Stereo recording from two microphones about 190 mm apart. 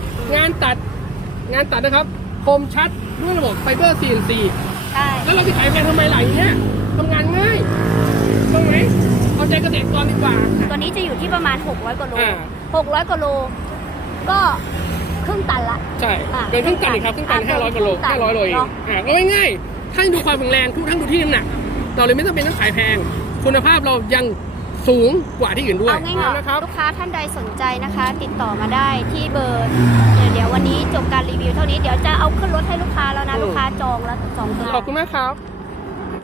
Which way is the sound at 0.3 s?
30° right (ahead or behind).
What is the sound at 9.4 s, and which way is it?
Speech, 40° right (ahead or behind).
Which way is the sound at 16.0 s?
35° left (ahead or behind).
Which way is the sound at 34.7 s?
35° left (ahead or behind).